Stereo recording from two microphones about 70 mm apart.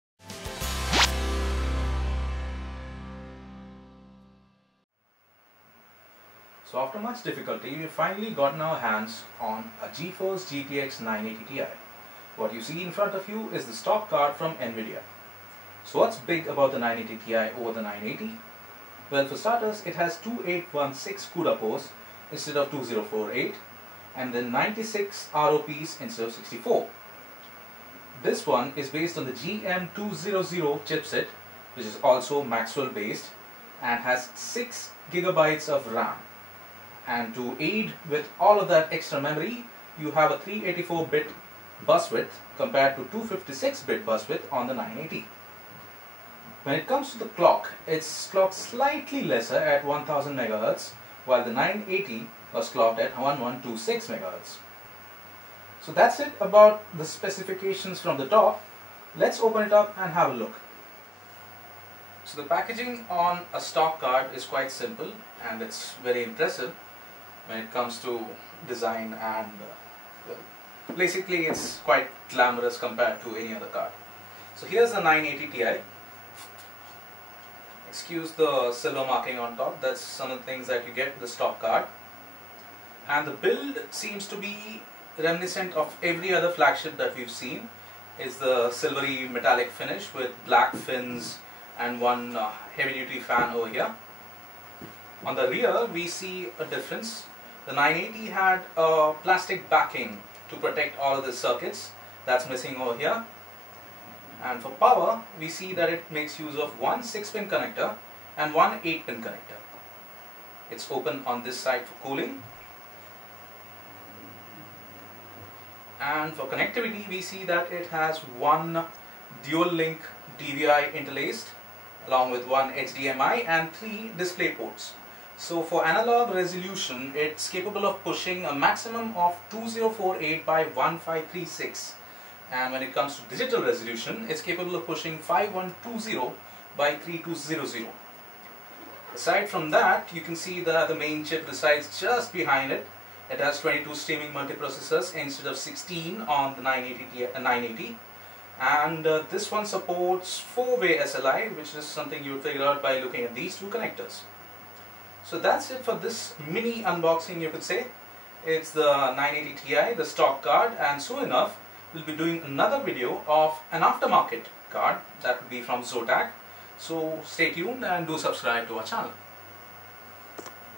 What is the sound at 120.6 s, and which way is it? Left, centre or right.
Speech, centre.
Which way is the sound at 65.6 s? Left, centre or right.
Centre.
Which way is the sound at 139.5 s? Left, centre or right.
Centre.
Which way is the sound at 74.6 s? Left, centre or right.
Centre.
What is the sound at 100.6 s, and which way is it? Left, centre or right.
Speech, centre.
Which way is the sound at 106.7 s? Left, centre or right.
Centre.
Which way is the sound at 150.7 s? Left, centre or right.
Centre.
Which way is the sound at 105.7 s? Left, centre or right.
Centre.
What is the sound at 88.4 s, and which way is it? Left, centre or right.
Speech, centre.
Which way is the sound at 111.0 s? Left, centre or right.
Centre.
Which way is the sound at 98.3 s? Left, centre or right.
Centre.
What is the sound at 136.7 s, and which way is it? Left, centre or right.
A man's voice, centre.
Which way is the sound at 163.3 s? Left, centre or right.
Centre.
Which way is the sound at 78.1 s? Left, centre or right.
Centre.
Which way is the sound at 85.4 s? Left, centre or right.
Centre.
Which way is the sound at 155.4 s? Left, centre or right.
Centre.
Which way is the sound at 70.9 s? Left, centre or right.
Centre.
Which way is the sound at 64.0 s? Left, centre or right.
Centre.